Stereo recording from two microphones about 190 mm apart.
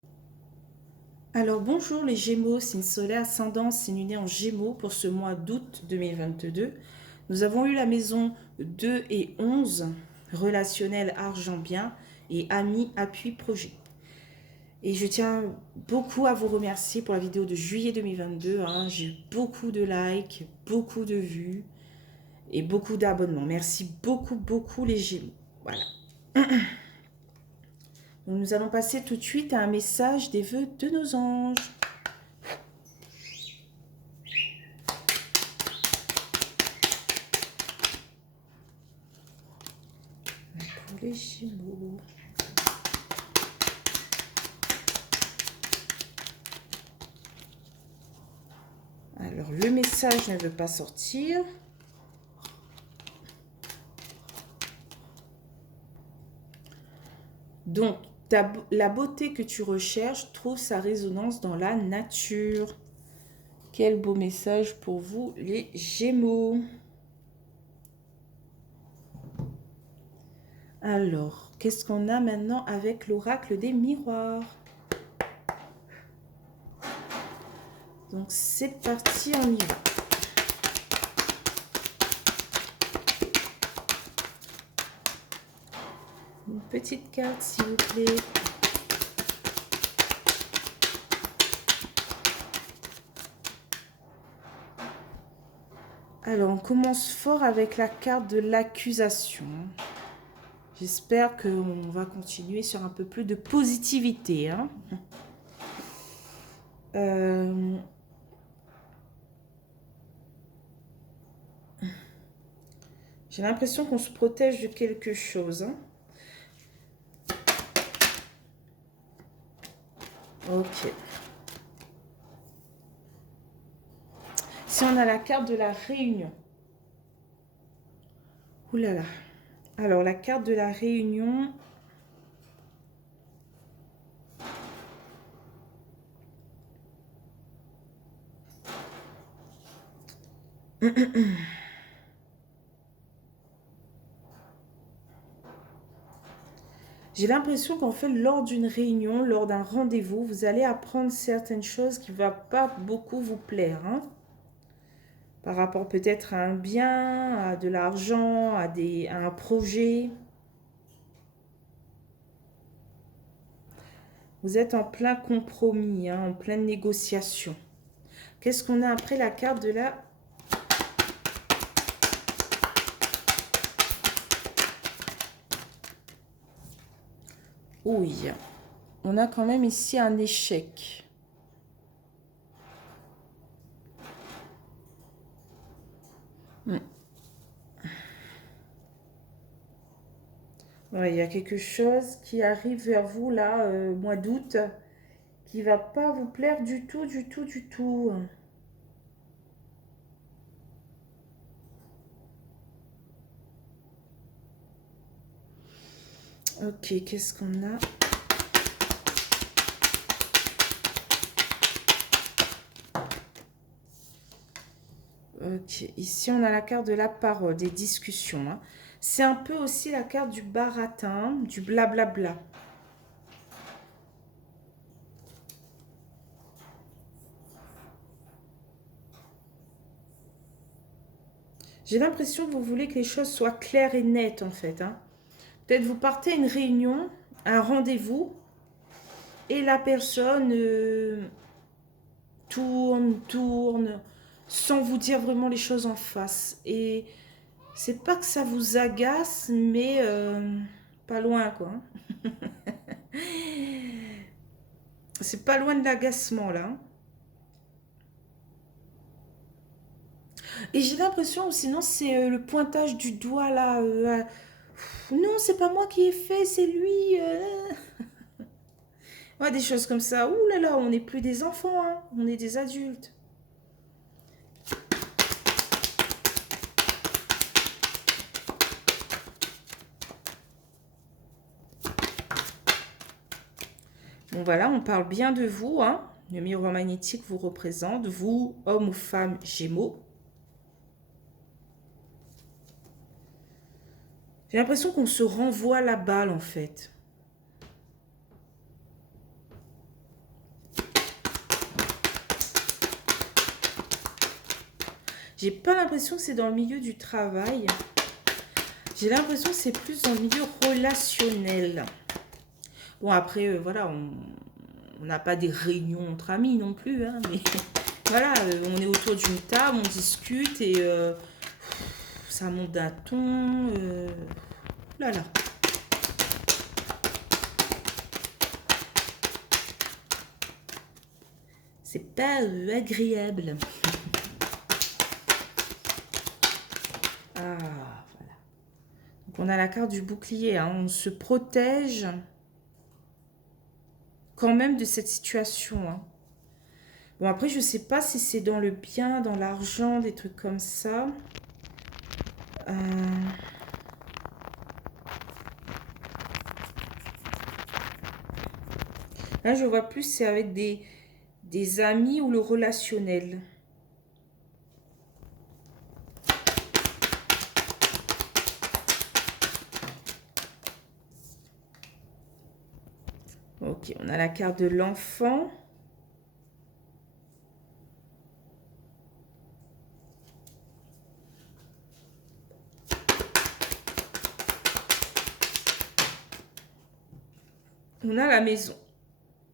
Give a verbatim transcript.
Alors bonjour les Gémeaux, signe solaire, ascendant, signe lunaire en Gémeaux pour ce mois d'août deux mille vingt-deux. Nous avons eu la maison deux et onze, relationnel, argent, bien, et amis, appui, projet. Et je tiens beaucoup à vous remercier pour la vidéo de juillet deux mille vingt-deux. Hein. J'ai eu beaucoup de likes, beaucoup de vues et beaucoup d'abonnements. Merci beaucoup, beaucoup les Gémeaux. Voilà. Donc, nous allons passer tout de suite à un message des vœux de nos anges. Pour les Gémeaux. Alors, le message ne veut pas sortir. Donc, ta, la beauté que tu recherches trouve sa résonance dans la nature. Quel beau message pour vous, les Gémeaux. Alors, qu'est-ce qu'on a maintenant avec l'oracle des miroirs? Donc, c'est parti, on y va. Une petite carte, s'il vous plaît. Alors, on commence fort avec la carte de l'accusation. J'espère qu'on va continuer sur un peu plus de positivité. Hein. Euh... J'ai l'impression qu'on se protège de quelque chose. Hein. Ok. Si on a la carte de la réunion. Ouh là là. Alors, la carte de la réunion. J'ai l'impression qu'en fait, lors d'une réunion, lors d'un rendez-vous, vous allez apprendre certaines choses qui ne vont pas beaucoup vous plaire. Hein, par rapport peut-être à un bien, à de l'argent, à, des, à un projet. Vous êtes en plein compromis, hein, en pleine négociation. Qu'est-ce qu'on a après la carte de la... Oui, on a quand même ici un échec. Hmm. Ouais, il y a quelque chose qui arrive vers vous là, euh, mois d'août, qui va pas vous plaire du tout, du tout, du tout. Ok, qu'est-ce qu'on a? Ok, ici on a la carte de la parole, des discussions. Hein. C'est un peu aussi la carte du baratin, du blablabla. J'ai l'impression que vous voulez que les choses soient claires et nettes en fait. Hein. Peut-être vous partez à une réunion, un rendez-vous, et la personne euh, tourne, tourne, sans vous dire vraiment les choses en face. Et c'est pas que ça vous agace, mais euh, pas loin quoi. C'est pas loin de l'agacement là. Et j'ai l'impression, sinon c'est euh, le pointage du doigt là. Euh, euh, non, c'est pas moi qui ai fait, c'est lui. Euh... ouais, des choses comme ça. Ouh là là, on n'est plus des enfants, hein, on est des adultes. Bon voilà, on parle bien de vous, hein. Le miroir magnétique vous représente, vous, homme ou femme, Gémeaux. J'ai l'impression qu'on se renvoie la balle, en fait. J'ai pas l'impression que c'est dans le milieu du travail. J'ai l'impression que c'est plus dans le milieu relationnel. Bon, après, euh, voilà, on n'a pas des réunions entre amis non plus, hein, mais voilà, euh, on est autour d'une table, on discute et... Euh, ça monte d'un ton. Euh... Là, là. C'est pas euh, agréable. Ah, voilà. Donc, on a la carte du bouclier. Hein. On se protège quand même de cette situation. Hein. Bon, après, je sais pas si c'est dans le bien, dans l'argent, des trucs comme ça. Euh... Là, je vois plus, c'est avec des, des amis ou le relationnel. Ok, on a la carte de l'enfant. On a la maison.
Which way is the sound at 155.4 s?
55° right (ahead or behind).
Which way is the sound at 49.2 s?
50° right (ahead or behind).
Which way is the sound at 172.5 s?
35° right (ahead or behind).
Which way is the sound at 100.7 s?
50° right (ahead or behind).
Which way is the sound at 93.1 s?
35° right (ahead or behind).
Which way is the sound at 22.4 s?
45° right (ahead or behind).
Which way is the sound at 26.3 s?
55° right (ahead or behind).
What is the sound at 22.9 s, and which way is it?
A woman's voice, 50° right (ahead or behind).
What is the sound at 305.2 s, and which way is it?
Speech, 50° right (ahead or behind).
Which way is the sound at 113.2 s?
55° right (ahead or behind).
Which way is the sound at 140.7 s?
50° right (ahead or behind).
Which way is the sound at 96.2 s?
50° right (ahead or behind).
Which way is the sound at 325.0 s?
50° right (ahead or behind).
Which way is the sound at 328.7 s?
35° right (ahead or behind).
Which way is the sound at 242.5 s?
50° right (ahead or behind).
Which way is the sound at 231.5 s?
55° right (ahead or behind).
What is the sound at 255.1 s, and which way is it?
A woman's voice, 50° right (ahead or behind).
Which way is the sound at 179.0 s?
45° right (ahead or behind).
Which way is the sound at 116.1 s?
55° right (ahead or behind).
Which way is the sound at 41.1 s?
50° right (ahead or behind).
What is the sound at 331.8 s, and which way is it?
Speech, 50° right (ahead or behind).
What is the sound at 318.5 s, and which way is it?
Speech, 55° right (ahead or behind).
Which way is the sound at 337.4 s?
50° right (ahead or behind).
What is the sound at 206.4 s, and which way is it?
Speech, 50° right (ahead or behind).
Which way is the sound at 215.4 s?
55° right (ahead or behind).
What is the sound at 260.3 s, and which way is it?
A woman's voice, 50° right (ahead or behind).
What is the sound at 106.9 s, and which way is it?
Speech, 55° right (ahead or behind).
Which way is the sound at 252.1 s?
50° right (ahead or behind).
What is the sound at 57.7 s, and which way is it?
Speech, 45° right (ahead or behind).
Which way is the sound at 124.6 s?
45° right (ahead or behind).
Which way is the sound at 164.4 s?
50° right (ahead or behind).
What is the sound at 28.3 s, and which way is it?
A woman's voice, 50° right (ahead or behind).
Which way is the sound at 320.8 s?
50° right (ahead or behind).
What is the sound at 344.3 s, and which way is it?
Speech, 55° right (ahead or behind).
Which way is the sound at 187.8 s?
50° right (ahead or behind).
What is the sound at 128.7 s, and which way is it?
Speech, 50° right (ahead or behind).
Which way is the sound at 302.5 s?
15° right (ahead or behind).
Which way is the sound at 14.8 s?
50° right (ahead or behind).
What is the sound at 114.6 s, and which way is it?
Speech, 55° right (ahead or behind).